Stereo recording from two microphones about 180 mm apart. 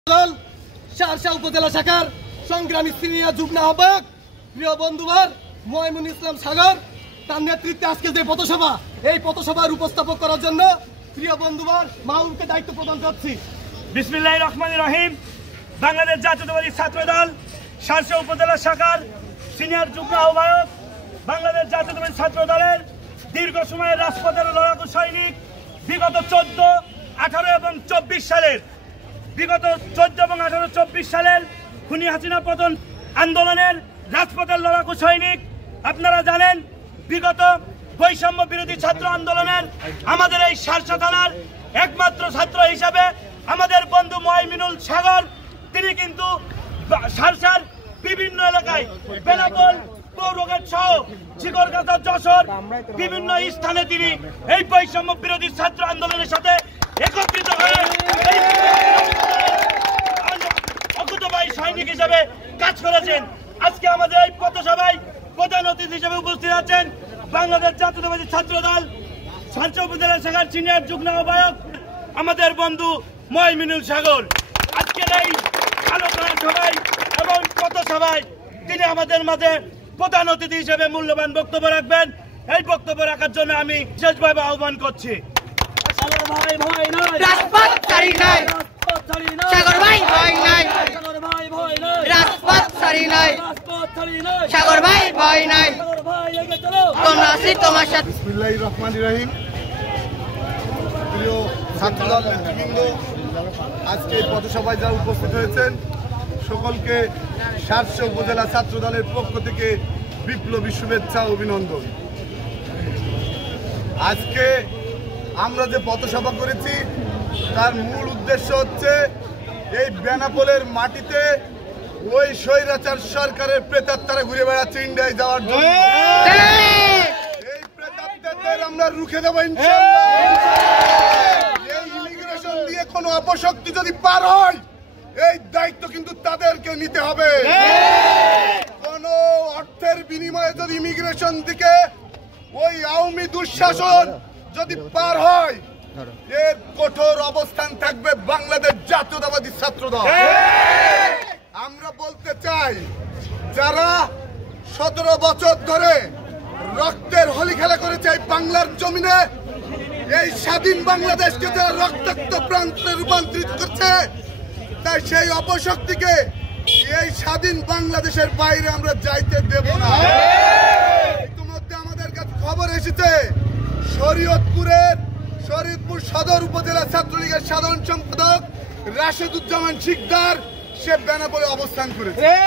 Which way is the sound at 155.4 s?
5° left (ahead or behind).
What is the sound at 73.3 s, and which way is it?
A man's voice, 5° left (ahead or behind).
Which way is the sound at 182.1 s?
30° right (ahead or behind).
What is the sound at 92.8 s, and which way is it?
Battle cry, centre (ahead or behind).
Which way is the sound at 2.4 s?
25° right (ahead or behind).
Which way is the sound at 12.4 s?
25° right (ahead or behind).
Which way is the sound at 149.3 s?
5° left (ahead or behind).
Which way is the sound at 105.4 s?
5° right (ahead or behind).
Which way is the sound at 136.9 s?
5° right (ahead or behind).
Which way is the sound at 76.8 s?
60° right (ahead or behind).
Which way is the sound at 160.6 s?
60° left (ahead or behind).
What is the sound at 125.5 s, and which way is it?
Speech, 40° right (ahead or behind).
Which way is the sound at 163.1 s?
Centre (ahead or behind).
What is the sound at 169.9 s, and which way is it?
Speech, 30° right (ahead or behind).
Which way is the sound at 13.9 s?
Centre (ahead or behind).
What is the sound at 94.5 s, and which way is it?
Battle cry, centre (ahead or behind).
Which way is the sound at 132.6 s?
5° right (ahead or behind).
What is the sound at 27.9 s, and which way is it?
A man's voice, centre (ahead or behind).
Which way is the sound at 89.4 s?
Centre (ahead or behind).